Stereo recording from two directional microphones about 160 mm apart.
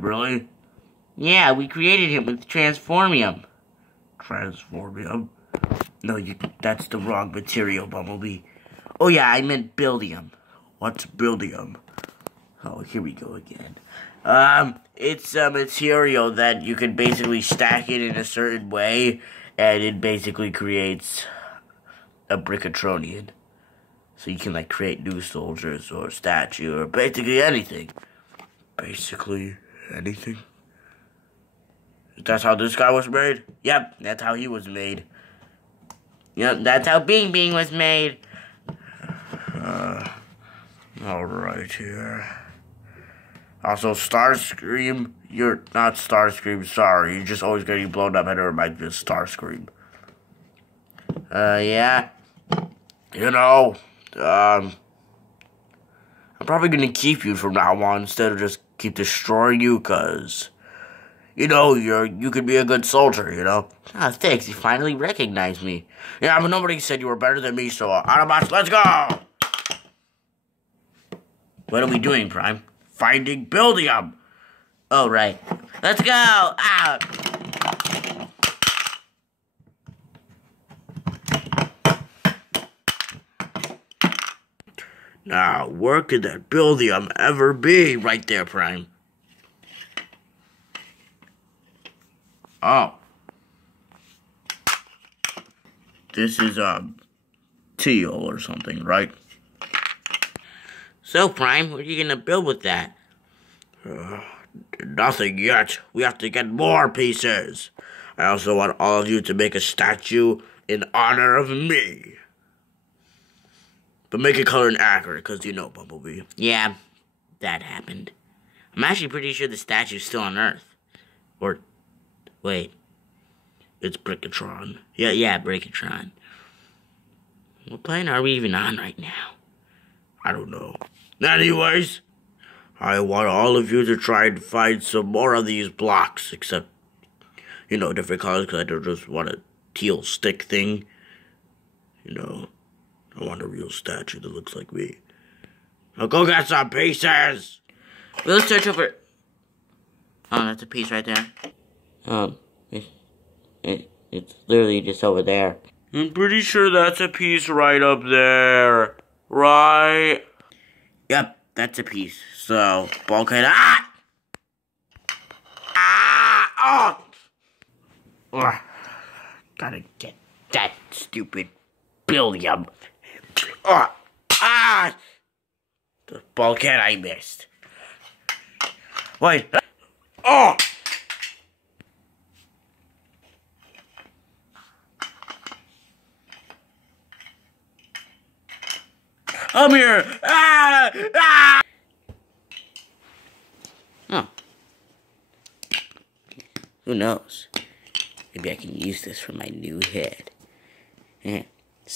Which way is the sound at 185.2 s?
15° right (ahead or behind).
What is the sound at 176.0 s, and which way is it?
Speech, 10° left (ahead or behind).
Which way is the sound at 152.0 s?
15° left (ahead or behind).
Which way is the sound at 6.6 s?
10° left (ahead or behind).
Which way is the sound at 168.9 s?
10° left (ahead or behind).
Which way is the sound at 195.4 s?
30° right (ahead or behind).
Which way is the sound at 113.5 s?
Centre (ahead or behind).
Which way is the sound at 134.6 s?
10° left (ahead or behind).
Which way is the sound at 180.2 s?
Centre (ahead or behind).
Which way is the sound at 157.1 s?
5° left (ahead or behind).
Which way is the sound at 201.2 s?
Centre (ahead or behind).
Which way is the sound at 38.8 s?
5° left (ahead or behind).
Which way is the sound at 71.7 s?
10° left (ahead or behind).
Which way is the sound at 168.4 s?
10° left (ahead or behind).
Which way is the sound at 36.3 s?
10° left (ahead or behind).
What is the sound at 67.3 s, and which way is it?
Speech, 5° left (ahead or behind).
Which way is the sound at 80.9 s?
15° right (ahead or behind).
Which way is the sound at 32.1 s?
15° left (ahead or behind).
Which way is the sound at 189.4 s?
5° left (ahead or behind).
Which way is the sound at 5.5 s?
15° left (ahead or behind).